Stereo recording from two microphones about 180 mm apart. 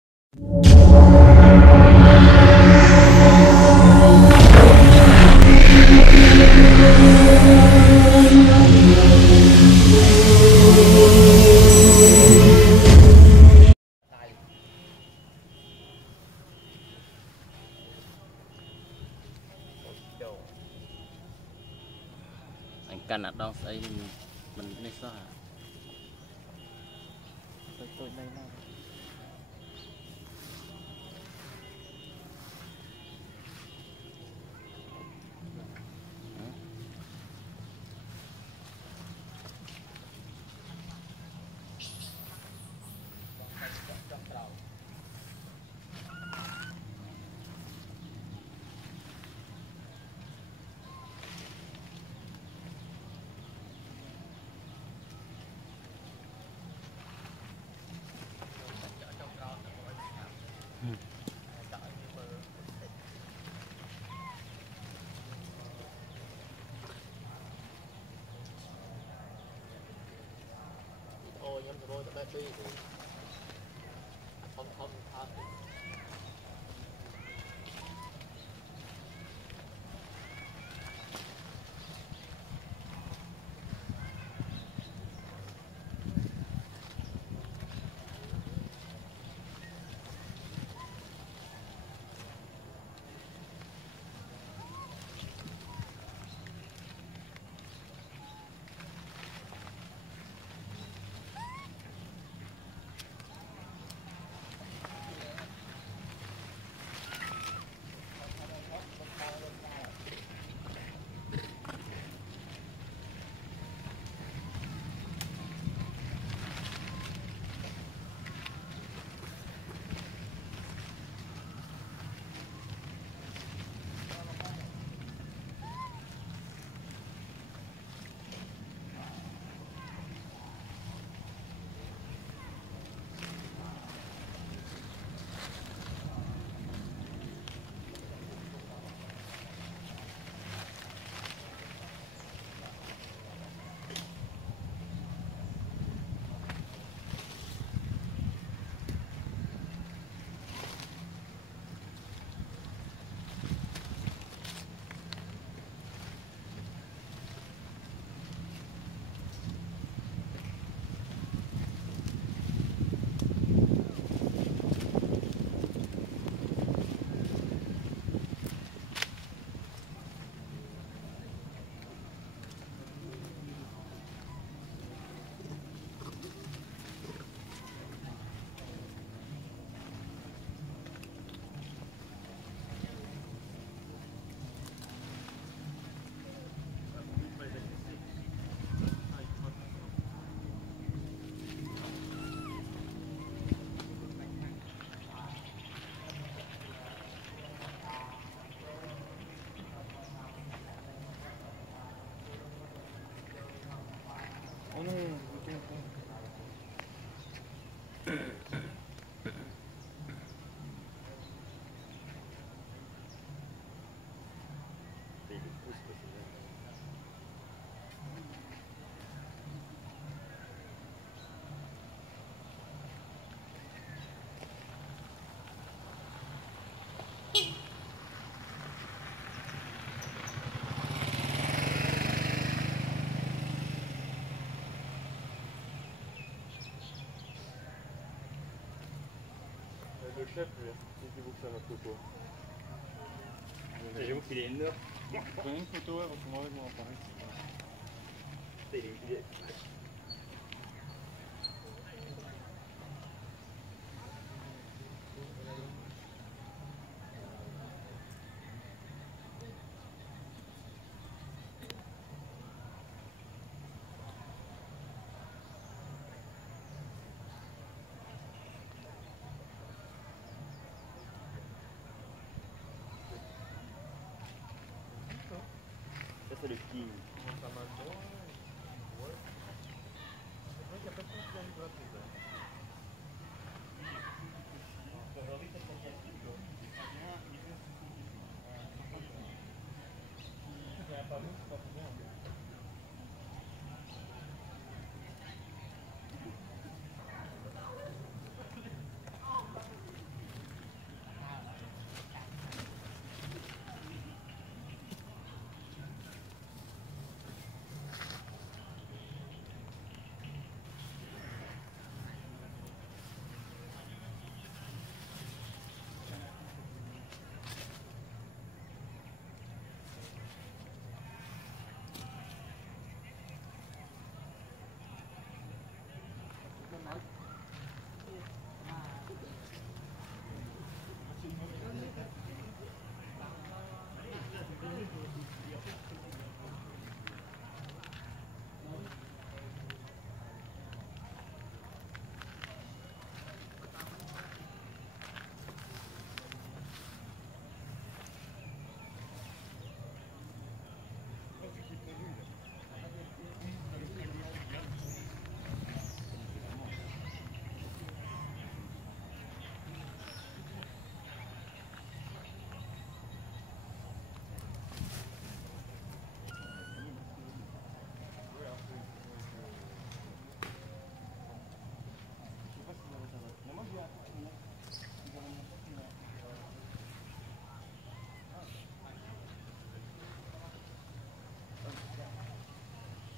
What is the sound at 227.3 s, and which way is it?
Vehicle, 30° left (ahead or behind).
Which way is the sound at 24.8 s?
Centre (ahead or behind).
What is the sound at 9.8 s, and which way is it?
Music, centre (ahead or behind).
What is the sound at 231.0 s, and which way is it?
Vehicle, 35° right (ahead or behind).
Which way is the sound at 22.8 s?
5° right (ahead or behind).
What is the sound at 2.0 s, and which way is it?
Music, centre (ahead or behind).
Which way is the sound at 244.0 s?
55° right (ahead or behind).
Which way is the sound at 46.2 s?
15° right (ahead or behind).